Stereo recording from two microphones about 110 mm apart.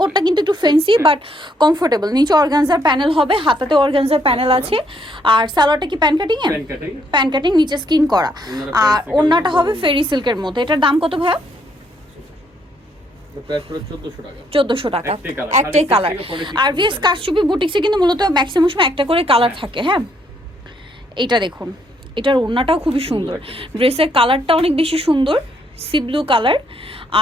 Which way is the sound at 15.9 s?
60° right (ahead or behind).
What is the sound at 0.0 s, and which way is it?
Speech, 40° right (ahead or behind).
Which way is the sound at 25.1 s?
55° right (ahead or behind).